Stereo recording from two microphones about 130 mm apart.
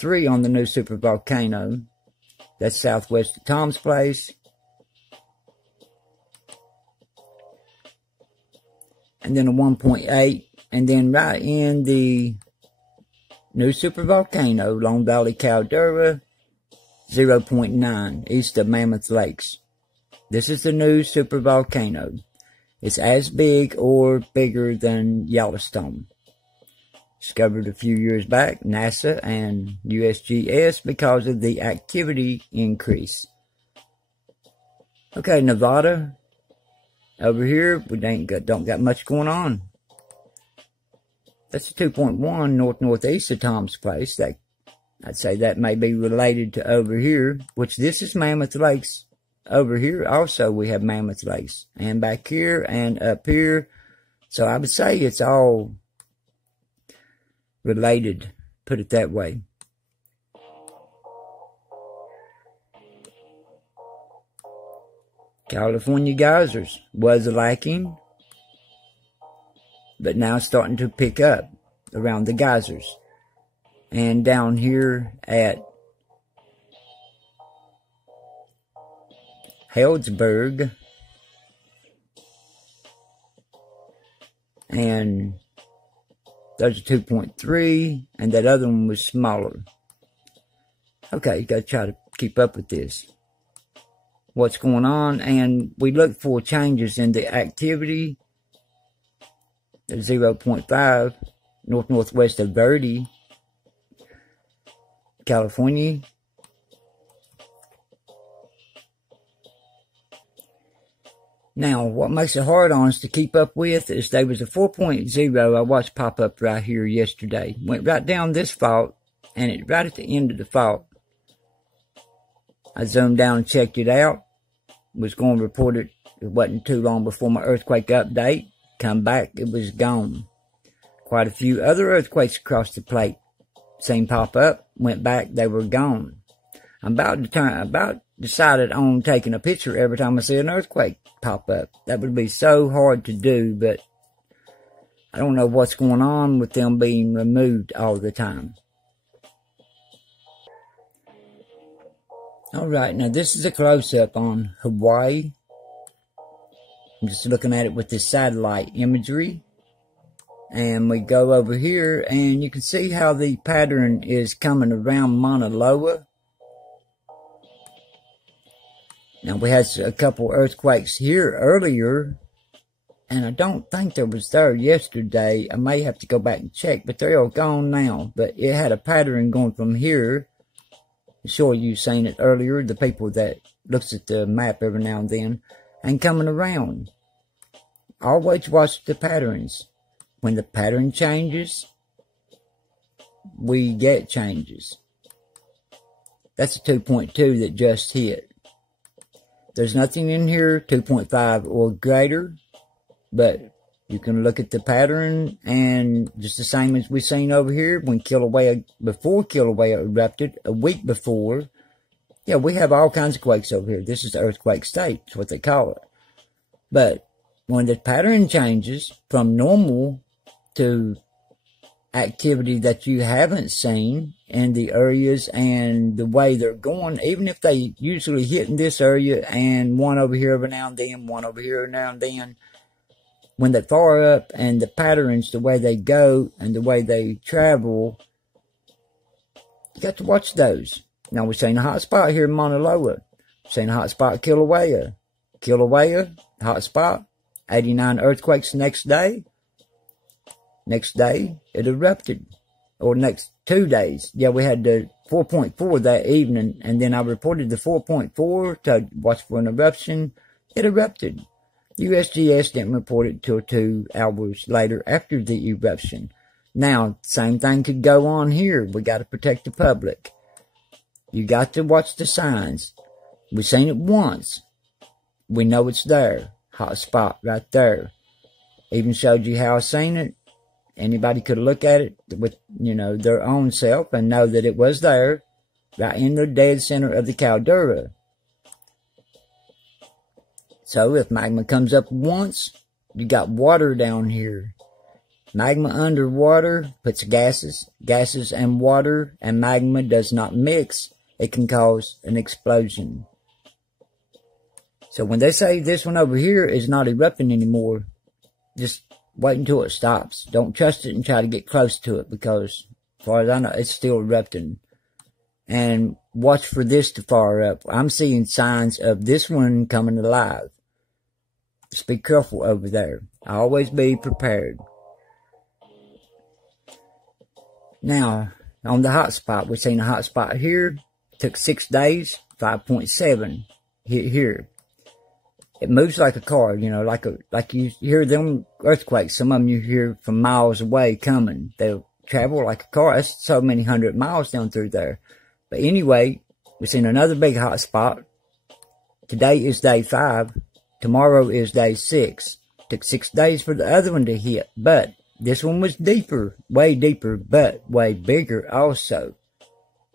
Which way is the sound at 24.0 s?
25° left (ahead or behind).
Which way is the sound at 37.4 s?
20° left (ahead or behind).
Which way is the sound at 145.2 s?
20° left (ahead or behind).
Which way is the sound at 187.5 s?
40° left (ahead or behind).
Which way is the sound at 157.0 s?
30° left (ahead or behind).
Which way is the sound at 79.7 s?
25° left (ahead or behind).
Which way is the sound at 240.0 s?
35° left (ahead or behind).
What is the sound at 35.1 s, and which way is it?
Speech, 20° left (ahead or behind).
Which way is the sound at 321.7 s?
25° left (ahead or behind).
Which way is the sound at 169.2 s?
30° left (ahead or behind).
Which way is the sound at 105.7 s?
15° left (ahead or behind).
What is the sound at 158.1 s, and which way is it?
Speech, 30° left (ahead or behind).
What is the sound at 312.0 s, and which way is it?
Speech, 30° left (ahead or behind).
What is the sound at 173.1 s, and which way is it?
Speech, 35° left (ahead or behind).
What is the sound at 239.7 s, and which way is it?
Music, 30° left (ahead or behind).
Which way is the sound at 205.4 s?
25° left (ahead or behind).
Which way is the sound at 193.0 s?
30° left (ahead or behind).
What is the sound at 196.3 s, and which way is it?
Speech, 30° left (ahead or behind).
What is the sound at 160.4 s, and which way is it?
Speech, 20° left (ahead or behind).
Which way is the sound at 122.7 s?
15° left (ahead or behind).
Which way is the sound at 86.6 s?
25° left (ahead or behind).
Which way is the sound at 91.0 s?
20° left (ahead or behind).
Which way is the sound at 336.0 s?
30° left (ahead or behind).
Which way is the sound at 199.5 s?
30° left (ahead or behind).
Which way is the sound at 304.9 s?
20° left (ahead or behind).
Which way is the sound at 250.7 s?
25° left (ahead or behind).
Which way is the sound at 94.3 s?
10° left (ahead or behind).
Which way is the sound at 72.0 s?
20° left (ahead or behind).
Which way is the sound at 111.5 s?
15° left (ahead or behind).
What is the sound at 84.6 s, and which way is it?
Speech, 20° left (ahead or behind).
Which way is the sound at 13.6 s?
35° left (ahead or behind).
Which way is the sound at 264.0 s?
25° left (ahead or behind).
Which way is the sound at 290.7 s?
30° left (ahead or behind).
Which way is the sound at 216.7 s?
40° left (ahead or behind).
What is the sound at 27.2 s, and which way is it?
Speech, 20° left (ahead or behind).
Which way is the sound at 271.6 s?
30° left (ahead or behind).